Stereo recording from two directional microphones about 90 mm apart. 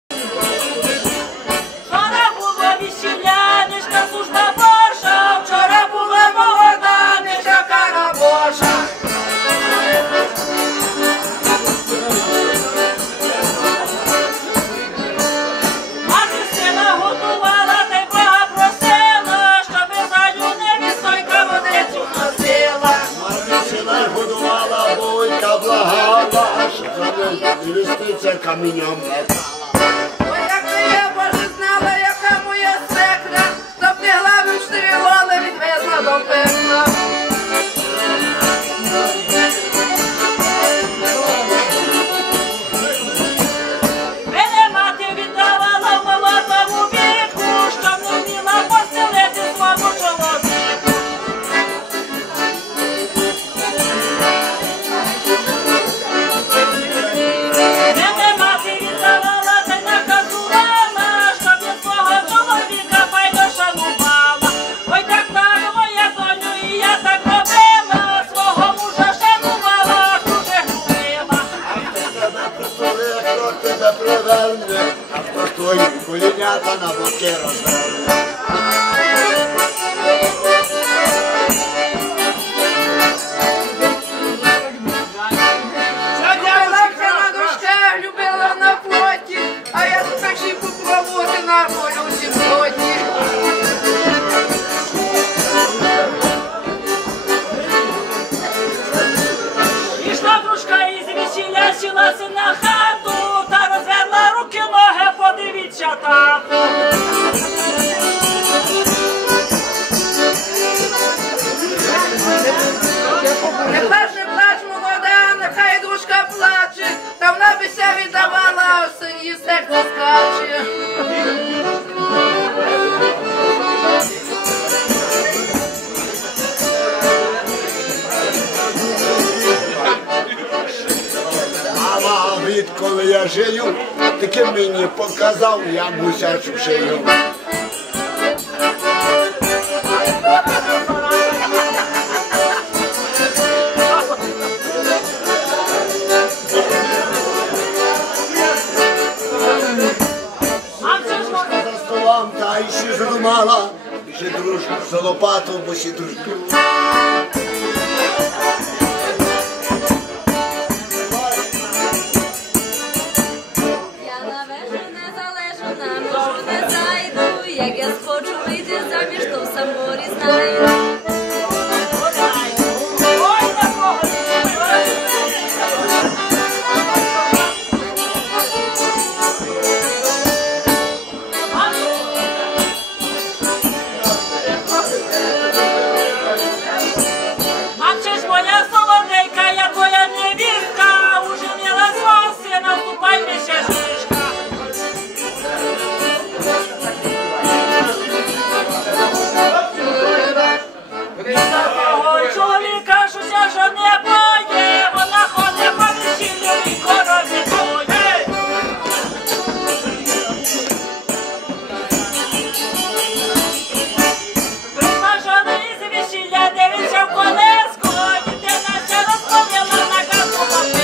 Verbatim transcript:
Листиця камінням метала. Ой, як ти є, Боже, знала, яка моя секра, щоб ти главу чотири голи відвезла до пекла. Мене мати віддавала в молодому віку, щоб не вміла постелити свого чоловіку. А хто ж твої колінята на боки розверне? Садялася на дощах, любила на флоті, а я тепер ще й попробувати на полюсі флоті. Ішла дружка із весілля, сілася на хату, подивіться тату. Не плач, не плач, молода, нехай дружка плаче, та вона би ся віддавала, а в сині серце скаче. Мама, відколи я жию, таки мені показав, як гусячу шию. За столом та й ще задумала, ще дружку за лопату, бо ще дружку. Як я схочу вийти заміж, то в саморі знайду. А чи ж моя солоденька, я твоя невістка, уженила свого сина, ступай ми ще жишка. Чоловіка, що ся вже не боє, вона ходить по весіллю і корові боє. Прийшла жона із весілля, дивиться в колеску, дитина ся розповіла на газу.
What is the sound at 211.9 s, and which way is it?
Music, centre (ahead or behind).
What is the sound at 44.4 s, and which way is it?
Music, centre (ahead or behind).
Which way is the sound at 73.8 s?
10° left (ahead or behind).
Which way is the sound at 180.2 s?
Centre (ahead or behind).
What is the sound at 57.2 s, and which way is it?
Music, 10° right (ahead or behind).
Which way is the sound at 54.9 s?
35° right (ahead or behind).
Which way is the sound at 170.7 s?
Centre (ahead or behind).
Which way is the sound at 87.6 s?
10° left (ahead or behind).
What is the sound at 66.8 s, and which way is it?
Music, centre (ahead or behind).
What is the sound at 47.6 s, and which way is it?
Music, centre (ahead or behind).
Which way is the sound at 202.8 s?
5° left (ahead or behind).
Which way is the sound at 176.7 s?
5° left (ahead or behind).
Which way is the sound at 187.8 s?
5° left (ahead or behind).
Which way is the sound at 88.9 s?
Centre (ahead or behind).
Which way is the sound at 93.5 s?
35° right (ahead or behind).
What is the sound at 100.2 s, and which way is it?
A capella, centre (ahead or behind).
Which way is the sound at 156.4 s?
Centre (ahead or behind).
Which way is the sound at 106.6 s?
5° right (ahead or behind).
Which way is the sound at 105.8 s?
5° left (ahead or behind).